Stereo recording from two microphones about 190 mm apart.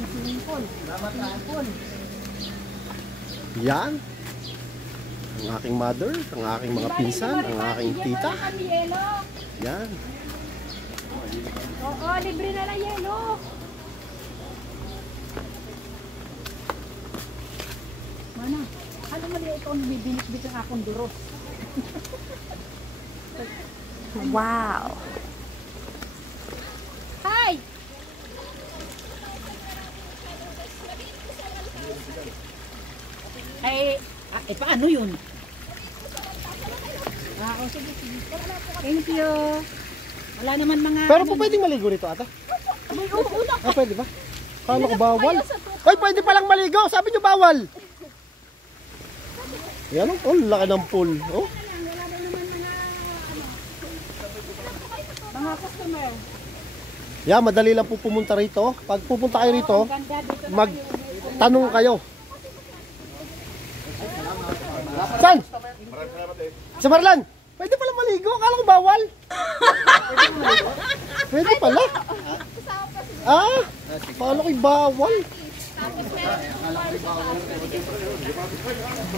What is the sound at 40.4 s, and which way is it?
A man's voice, 30° left (ahead or behind).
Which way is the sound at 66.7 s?
5° right (ahead or behind).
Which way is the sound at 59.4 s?
5° right (ahead or behind).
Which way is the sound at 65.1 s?
10° right (ahead or behind).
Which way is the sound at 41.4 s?
Centre (ahead or behind).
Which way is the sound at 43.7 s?
25° right (ahead or behind).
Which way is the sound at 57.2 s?
5° right (ahead or behind).